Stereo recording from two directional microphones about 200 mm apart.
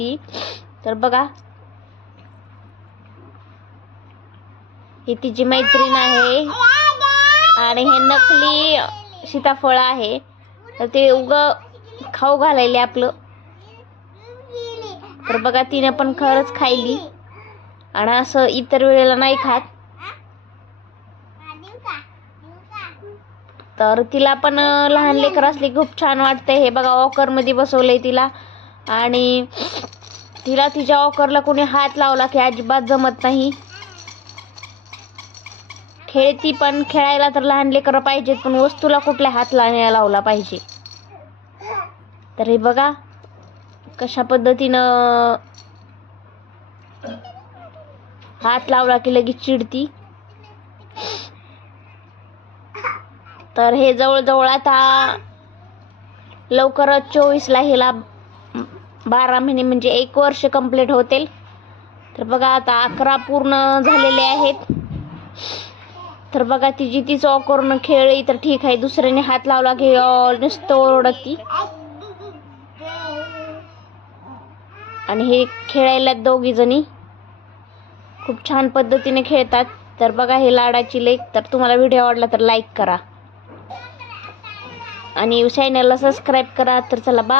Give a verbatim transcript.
तर बघा ही तिची मैत्रीण आहे आणि हे नकली सीताफळ आहे. तर ते उग खाऊ घालायले आपलं. तर बघा तिने पण खरंच खायली आणि असं इतर वेळेला नाही खात. तर तिला पण लहान लेकर असली खूप छान वाटते. हे बघा वॉकर मध्ये बसवलंय तिला आणि तिला तिच्या वॉकरला कोणी हात लावला की अजिबात जमत नाही. खेळती पण खेळायला तर लहान लेकरं पाहिजेत पण वस्तूला कुठल्या हात लावला पाहिजे. तर हे बघा कशा पद्धतीनं हात लावला की लगेच चिडती. तर हे जवळजवळ आता लवकरच चोवीसला हिला बारा महिने म्हणजे एक वर्ष कंप्लीट होतील. तर बघा आता अकरा पूर्ण झालेले आहेत. तर बघा तिची तीच करून खेळली तर ठीक आहे. दुसऱ्याने हात लावला की नुसतं ओरडती. आणि हे खेळायला दोघी जणी खूप छान पद्धतीने खेळतात. तर बघा हे लाडाची लेक. तर तुम्हाला व्हिडिओ आवडला तर लाईक करा आणि चॅनलला सबस्क्राईब करा. तर चला बा.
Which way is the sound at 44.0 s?
30° left (ahead or behind).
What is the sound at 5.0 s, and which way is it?
A woman's voice, 30° left (ahead or behind).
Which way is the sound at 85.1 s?
35° left (ahead or behind).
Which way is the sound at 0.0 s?
30° left (ahead or behind).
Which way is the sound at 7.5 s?
30° left (ahead or behind).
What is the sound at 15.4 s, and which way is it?
A woman's voice, 30° left (ahead or behind).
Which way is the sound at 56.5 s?
30° left (ahead or behind).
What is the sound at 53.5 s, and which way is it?
A woman's voice, 30° left (ahead or behind).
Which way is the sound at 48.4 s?
30° left (ahead or behind).